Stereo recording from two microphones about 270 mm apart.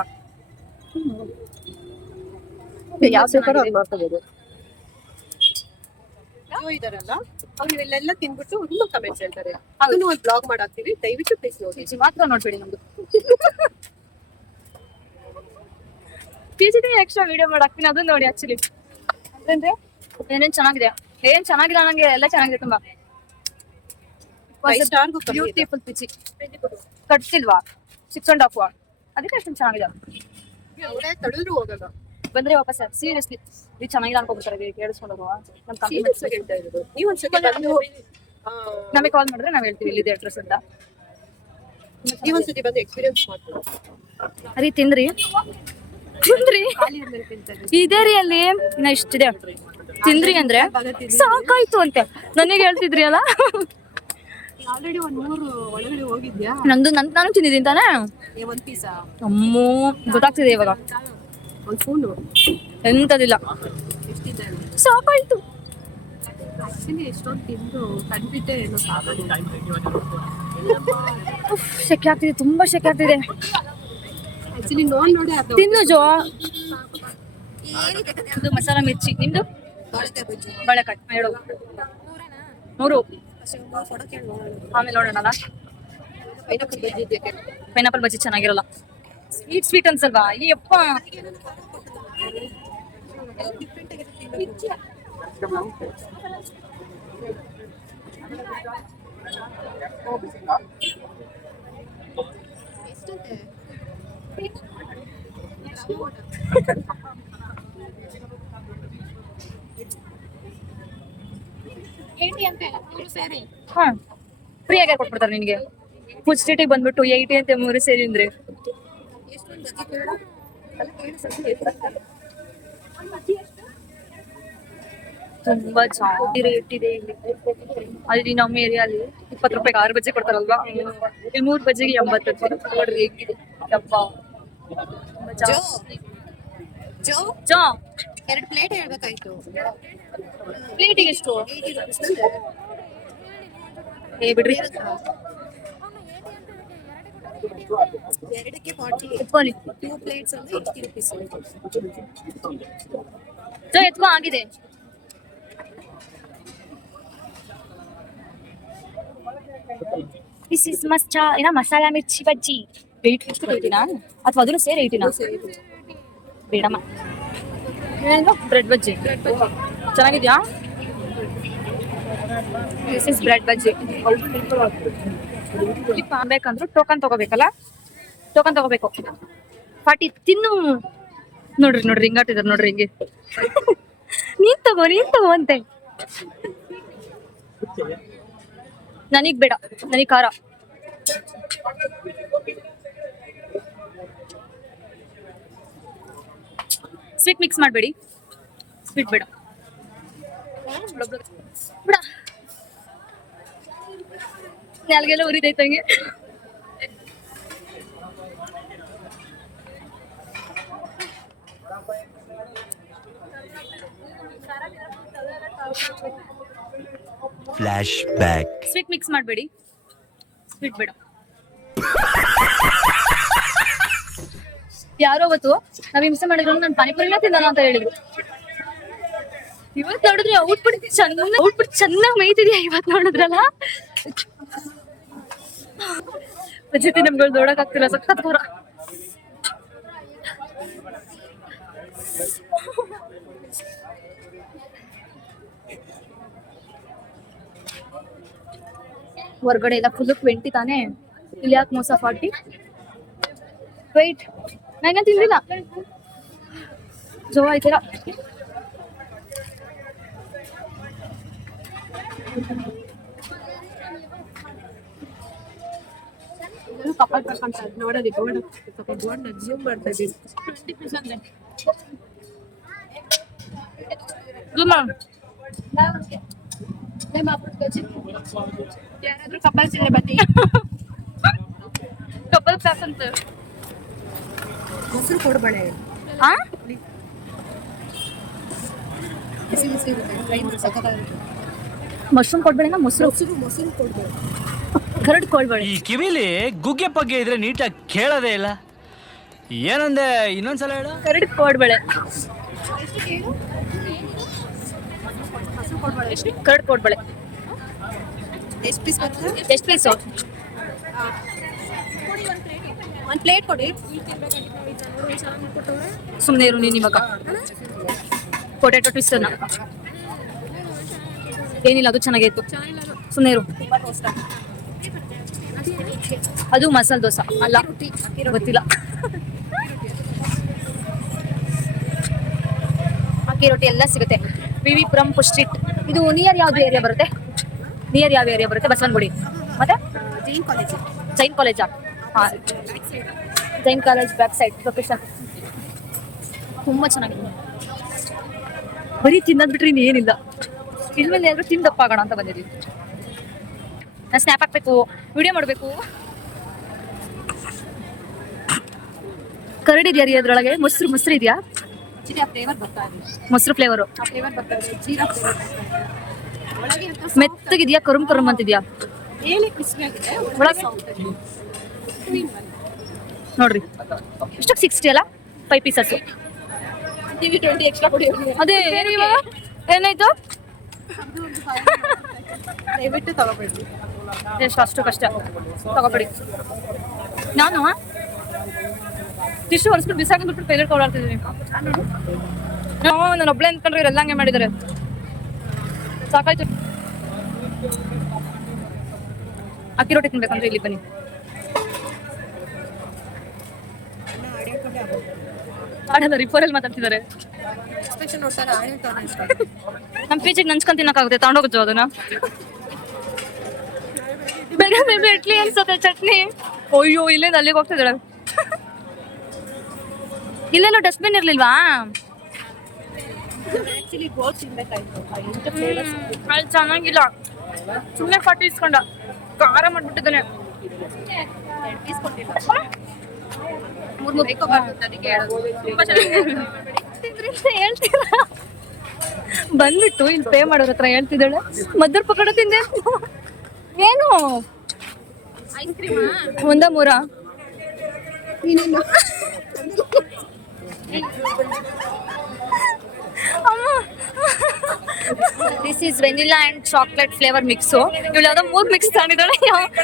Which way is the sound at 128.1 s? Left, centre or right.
Centre.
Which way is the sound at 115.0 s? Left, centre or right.
Centre.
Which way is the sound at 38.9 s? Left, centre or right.
Centre.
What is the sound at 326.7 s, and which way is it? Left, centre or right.
Speech, left.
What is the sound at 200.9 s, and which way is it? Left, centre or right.
A woman's voice, centre.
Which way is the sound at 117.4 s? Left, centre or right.
Left.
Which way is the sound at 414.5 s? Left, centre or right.
Centre.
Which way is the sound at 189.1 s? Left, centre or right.
Centre.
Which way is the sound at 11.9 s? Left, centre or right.
Left.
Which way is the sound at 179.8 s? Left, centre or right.
Centre.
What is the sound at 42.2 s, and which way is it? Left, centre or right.
Speech, centre.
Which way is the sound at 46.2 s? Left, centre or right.
Centre.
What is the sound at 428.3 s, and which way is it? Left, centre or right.
A man's voice, centre.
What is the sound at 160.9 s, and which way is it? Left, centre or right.
A woman's voice, centre.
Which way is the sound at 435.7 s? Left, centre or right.
Centre.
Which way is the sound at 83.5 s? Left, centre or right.
Left.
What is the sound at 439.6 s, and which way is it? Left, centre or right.
Speech, centre.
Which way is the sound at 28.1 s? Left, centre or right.
Centre.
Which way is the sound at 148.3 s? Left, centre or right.
Left.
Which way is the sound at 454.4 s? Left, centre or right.
Centre.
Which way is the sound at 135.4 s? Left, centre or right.
Left.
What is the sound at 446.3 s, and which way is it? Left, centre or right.
Speech, centre.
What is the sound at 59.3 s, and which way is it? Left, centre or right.
A woman's voice, centre.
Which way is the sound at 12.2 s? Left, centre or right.
Centre.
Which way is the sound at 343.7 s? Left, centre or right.
Centre.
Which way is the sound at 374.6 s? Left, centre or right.
Centre.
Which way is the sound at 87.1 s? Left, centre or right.
Centre.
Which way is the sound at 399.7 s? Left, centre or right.
Centre.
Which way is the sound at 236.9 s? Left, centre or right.
Centre.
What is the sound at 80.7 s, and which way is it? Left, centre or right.
Speech, centre.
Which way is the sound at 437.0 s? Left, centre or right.
Centre.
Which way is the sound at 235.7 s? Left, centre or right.
Centre.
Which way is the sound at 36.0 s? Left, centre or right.
Centre.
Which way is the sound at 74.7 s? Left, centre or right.
Centre.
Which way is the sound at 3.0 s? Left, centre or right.
Centre.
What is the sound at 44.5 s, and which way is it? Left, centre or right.
Speech, centre.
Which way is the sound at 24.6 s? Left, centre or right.
Centre.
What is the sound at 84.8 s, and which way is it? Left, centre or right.
Speech, centre.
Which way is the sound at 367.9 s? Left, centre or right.
Centre.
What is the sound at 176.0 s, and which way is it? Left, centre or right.
A woman's voice, centre.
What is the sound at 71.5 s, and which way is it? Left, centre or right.
Speech, centre.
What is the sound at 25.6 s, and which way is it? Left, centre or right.
A woman's voice, centre.